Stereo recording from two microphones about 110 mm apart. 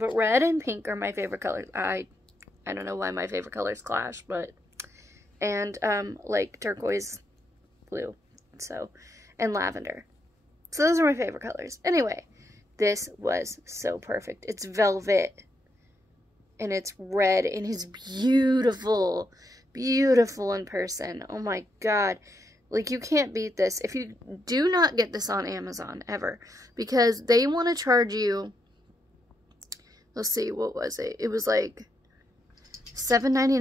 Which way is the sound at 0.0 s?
20° right (ahead or behind).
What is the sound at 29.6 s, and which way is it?
Speech, 35° right (ahead or behind).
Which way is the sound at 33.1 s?
30° right (ahead or behind).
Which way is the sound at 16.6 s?
25° right (ahead or behind).